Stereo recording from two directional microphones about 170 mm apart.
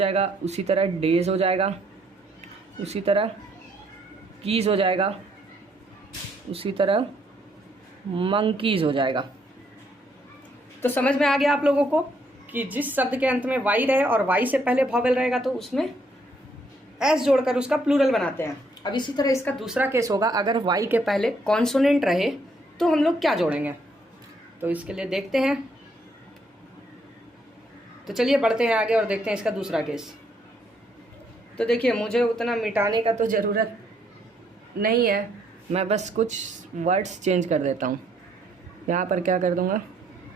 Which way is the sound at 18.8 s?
25° left (ahead or behind).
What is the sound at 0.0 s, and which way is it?
Speech, 35° right (ahead or behind).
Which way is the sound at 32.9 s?
30° right (ahead or behind).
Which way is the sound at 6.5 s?
35° right (ahead or behind).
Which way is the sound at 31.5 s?
5° left (ahead or behind).